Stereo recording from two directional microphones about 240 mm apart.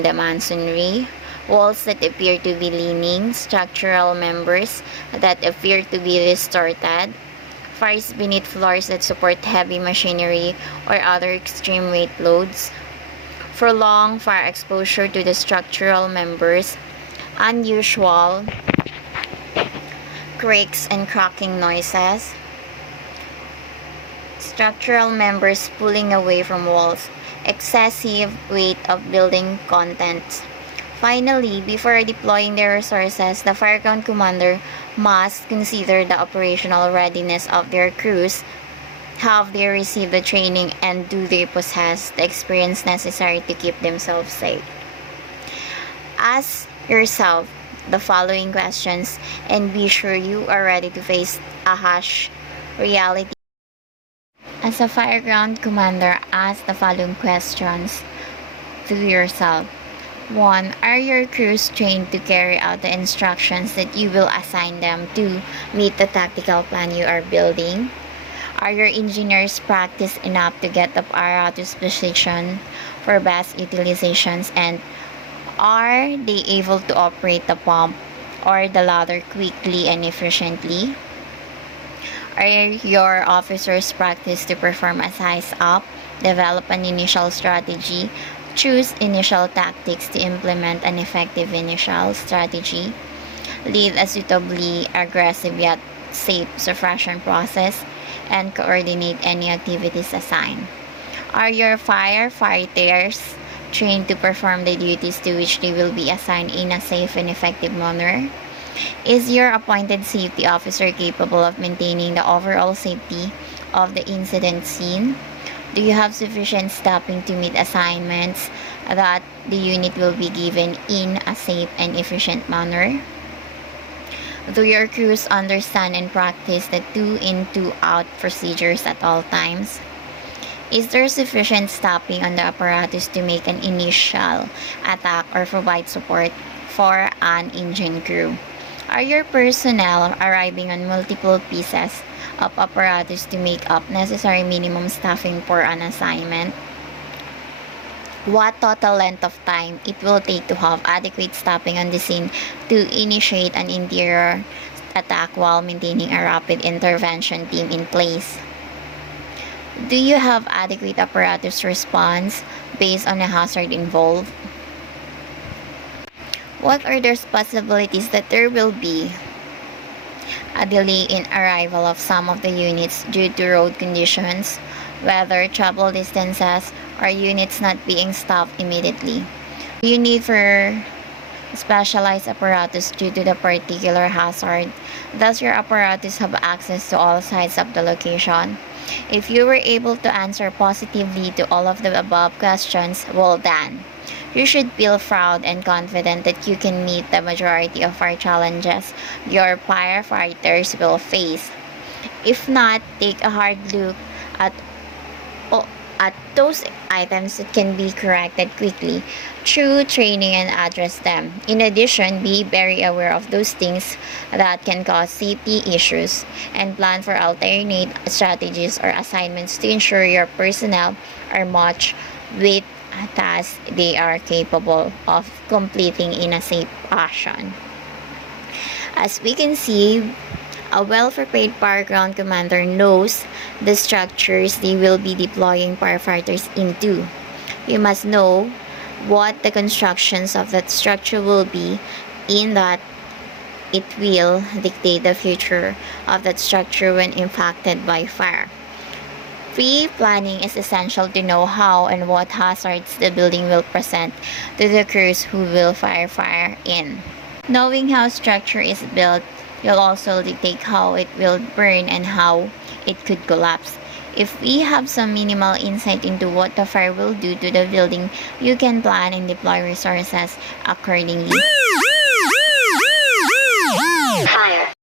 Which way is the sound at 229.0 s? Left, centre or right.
Right.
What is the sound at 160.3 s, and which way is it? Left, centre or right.
Speech, right.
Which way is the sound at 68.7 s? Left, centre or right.
Right.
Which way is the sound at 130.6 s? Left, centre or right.
Right.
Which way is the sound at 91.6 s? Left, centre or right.
Right.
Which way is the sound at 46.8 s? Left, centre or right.
Right.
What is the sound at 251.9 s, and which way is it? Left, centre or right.
Speech, right.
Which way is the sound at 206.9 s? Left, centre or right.
Right.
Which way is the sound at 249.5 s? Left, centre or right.
Right.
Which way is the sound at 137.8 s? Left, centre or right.
Right.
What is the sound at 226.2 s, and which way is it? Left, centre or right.
A woman's voice, right.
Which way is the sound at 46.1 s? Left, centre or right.
Right.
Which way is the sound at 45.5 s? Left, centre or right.
Right.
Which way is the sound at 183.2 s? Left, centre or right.
Right.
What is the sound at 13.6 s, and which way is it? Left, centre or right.
Speech, right.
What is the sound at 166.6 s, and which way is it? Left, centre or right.
Speech, right.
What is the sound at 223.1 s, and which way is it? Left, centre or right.
Speech, right.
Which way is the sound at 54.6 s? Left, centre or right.
Right.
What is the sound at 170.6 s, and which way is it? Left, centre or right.
Speech, right.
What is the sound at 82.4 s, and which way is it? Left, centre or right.
A woman's voice, right.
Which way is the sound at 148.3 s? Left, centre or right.
Right.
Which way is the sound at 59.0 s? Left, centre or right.
Right.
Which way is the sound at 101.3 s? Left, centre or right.
Right.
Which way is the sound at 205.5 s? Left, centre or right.
Right.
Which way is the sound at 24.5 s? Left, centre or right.
Right.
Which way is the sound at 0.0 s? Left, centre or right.
Right.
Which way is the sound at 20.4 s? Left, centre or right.
Right.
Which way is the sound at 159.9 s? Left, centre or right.
Right.